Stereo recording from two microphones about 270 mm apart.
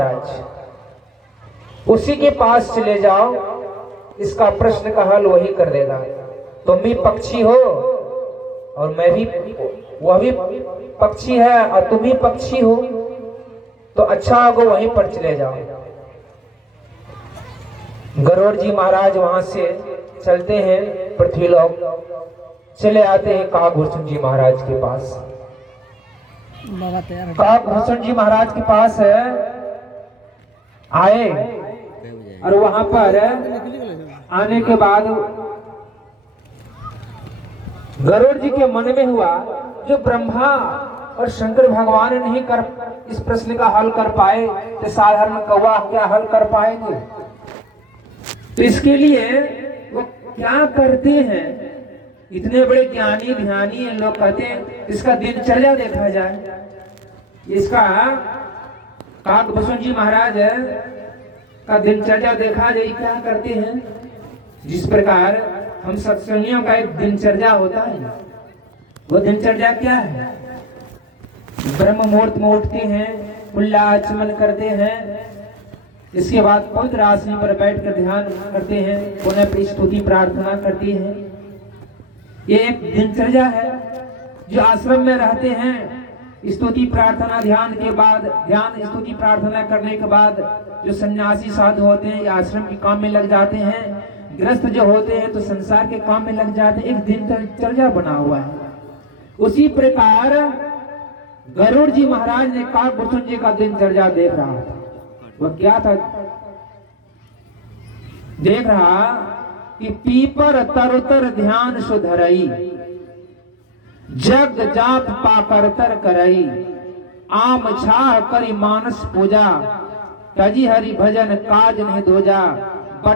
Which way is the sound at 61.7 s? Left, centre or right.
Left.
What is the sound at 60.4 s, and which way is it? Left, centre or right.
A man's voice, left.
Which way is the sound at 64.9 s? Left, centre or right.
Left.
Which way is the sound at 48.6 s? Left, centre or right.
Left.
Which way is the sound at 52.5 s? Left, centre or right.
Left.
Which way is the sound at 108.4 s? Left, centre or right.
Left.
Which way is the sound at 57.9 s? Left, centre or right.
Left.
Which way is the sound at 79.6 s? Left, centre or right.
Left.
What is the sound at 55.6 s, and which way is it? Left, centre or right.
A man's voice, left.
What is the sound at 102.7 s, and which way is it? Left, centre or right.
A man's voice, left.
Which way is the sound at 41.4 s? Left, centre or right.
Centre.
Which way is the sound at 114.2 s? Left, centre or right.
Left.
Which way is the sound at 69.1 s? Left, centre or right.
Left.